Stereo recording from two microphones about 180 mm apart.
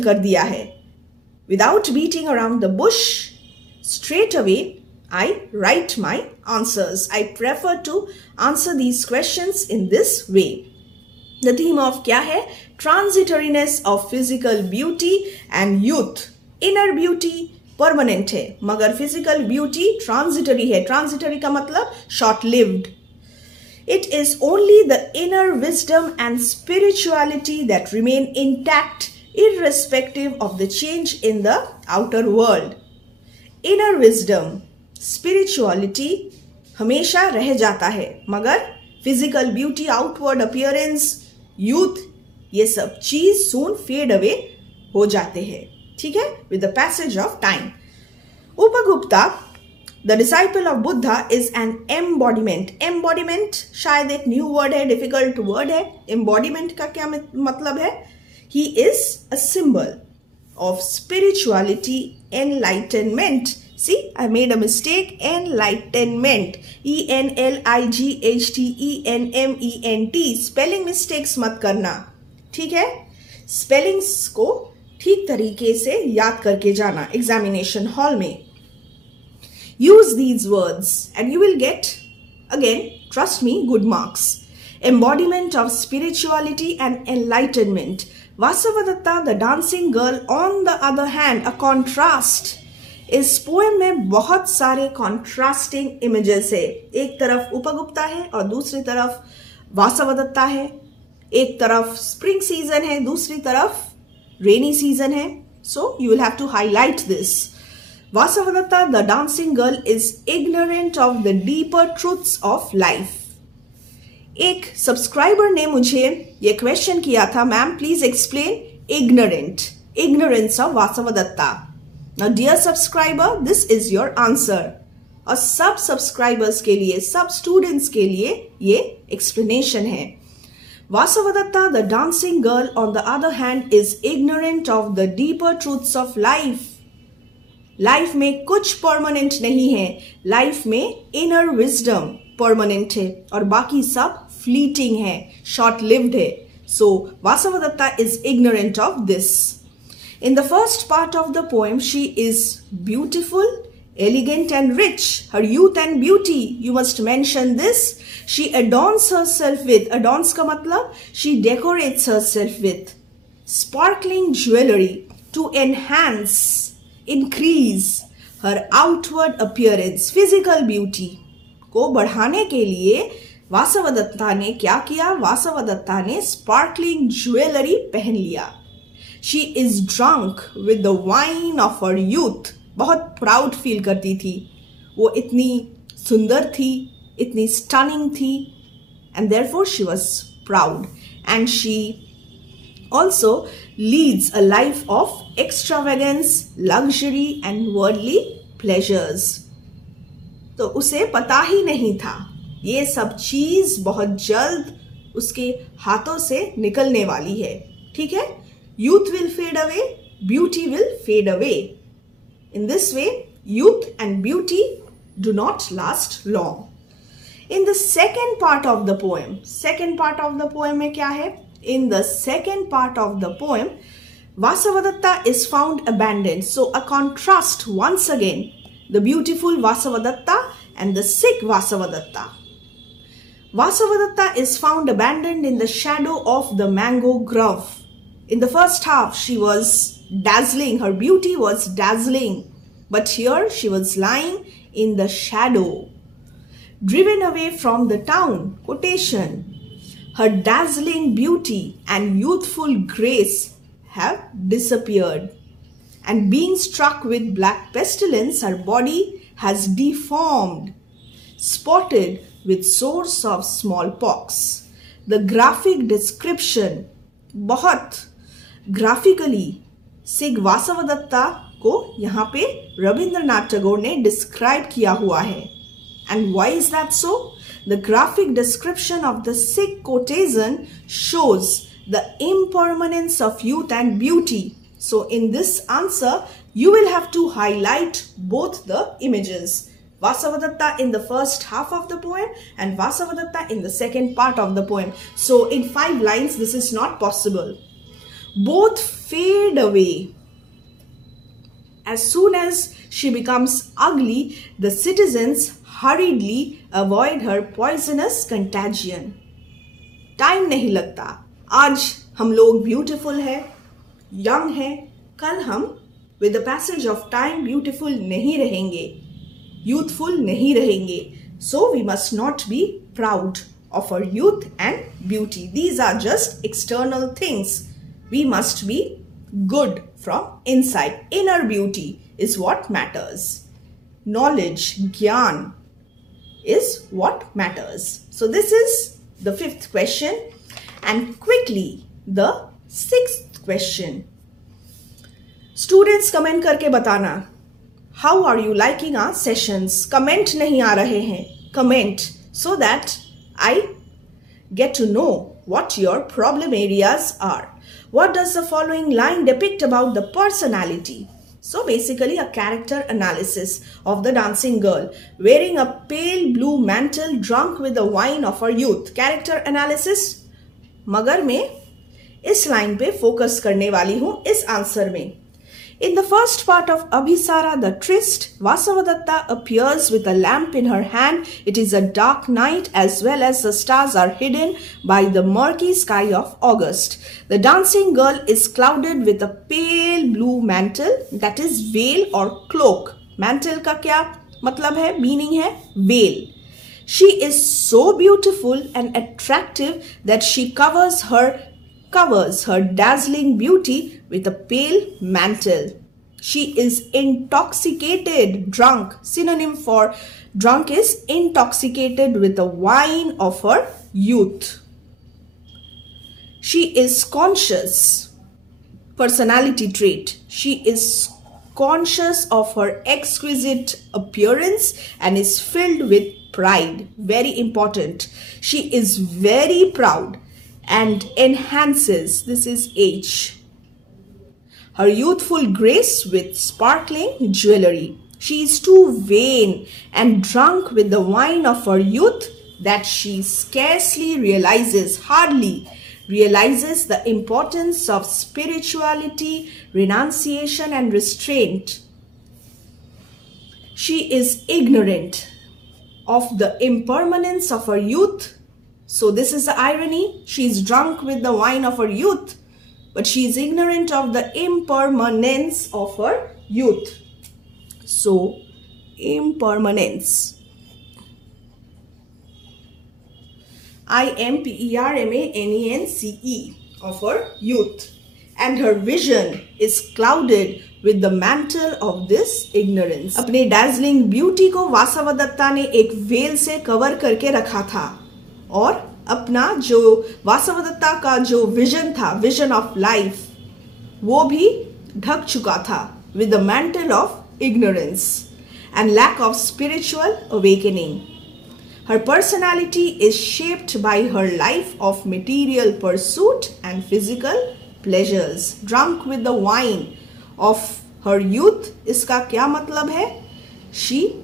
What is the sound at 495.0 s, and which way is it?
A woman's voice, 5° right (ahead or behind).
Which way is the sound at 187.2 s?
15° right (ahead or behind).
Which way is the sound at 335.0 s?
15° right (ahead or behind).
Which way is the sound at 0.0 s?
10° right (ahead or behind).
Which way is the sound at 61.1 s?
10° right (ahead or behind).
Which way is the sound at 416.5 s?
15° right (ahead or behind).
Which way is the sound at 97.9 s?
5° right (ahead or behind).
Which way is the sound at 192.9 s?
10° right (ahead or behind).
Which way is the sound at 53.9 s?
5° right (ahead or behind).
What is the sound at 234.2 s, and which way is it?
A woman's voice, 10° right (ahead or behind).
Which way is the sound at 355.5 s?
5° right (ahead or behind).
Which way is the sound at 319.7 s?
5° right (ahead or behind).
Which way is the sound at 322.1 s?
5° right (ahead or behind).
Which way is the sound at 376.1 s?
15° right (ahead or behind).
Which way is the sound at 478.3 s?
5° right (ahead or behind).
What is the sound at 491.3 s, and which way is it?
A woman's voice, 10° right (ahead or behind).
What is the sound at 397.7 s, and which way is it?
A woman's voice, 20° right (ahead or behind).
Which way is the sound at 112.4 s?
20° right (ahead or behind).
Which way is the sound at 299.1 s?
10° right (ahead or behind).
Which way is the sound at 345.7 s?
10° right (ahead or behind).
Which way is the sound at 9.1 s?
10° right (ahead or behind).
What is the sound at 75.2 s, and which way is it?
Speech, 10° right (ahead or behind).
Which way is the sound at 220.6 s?
5° right (ahead or behind).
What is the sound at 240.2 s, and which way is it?
A woman's voice, 10° right (ahead or behind).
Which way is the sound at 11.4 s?
15° right (ahead or behind).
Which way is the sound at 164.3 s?
20° right (ahead or behind).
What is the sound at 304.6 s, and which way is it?
A woman's voice, 10° right (ahead or behind).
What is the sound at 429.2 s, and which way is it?
Speech, 15° right (ahead or behind).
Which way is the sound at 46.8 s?
5° right (ahead or behind).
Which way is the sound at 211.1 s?
5° right (ahead or behind).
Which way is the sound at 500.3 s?
15° right (ahead or behind).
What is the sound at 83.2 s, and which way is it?
Speech, 15° right (ahead or behind).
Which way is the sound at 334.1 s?
5° right (ahead or behind).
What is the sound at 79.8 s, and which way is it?
Speech, 10° right (ahead or behind).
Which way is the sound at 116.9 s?
10° right (ahead or behind).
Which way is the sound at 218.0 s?
10° right (ahead or behind).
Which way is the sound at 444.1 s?
20° right (ahead or behind).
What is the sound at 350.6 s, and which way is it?
A woman's voice, 5° right (ahead or behind).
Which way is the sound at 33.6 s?
5° right (ahead or behind).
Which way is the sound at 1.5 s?
5° right (ahead or behind).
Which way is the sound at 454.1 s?
15° right (ahead or behind).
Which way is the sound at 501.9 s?
15° right (ahead or behind).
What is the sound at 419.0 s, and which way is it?
A woman's voice, 25° right (ahead or behind).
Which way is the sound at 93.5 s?
25° right (ahead or behind).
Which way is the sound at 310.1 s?
10° right (ahead or behind).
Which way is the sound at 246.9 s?
15° right (ahead or behind).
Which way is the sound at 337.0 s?
5° right (ahead or behind).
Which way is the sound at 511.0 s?
15° right (ahead or behind).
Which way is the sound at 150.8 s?
25° right (ahead or behind).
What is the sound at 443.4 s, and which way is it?
Speech, 15° right (ahead or behind).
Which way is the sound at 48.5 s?
5° right (ahead or behind).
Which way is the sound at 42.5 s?
5° right (ahead or behind).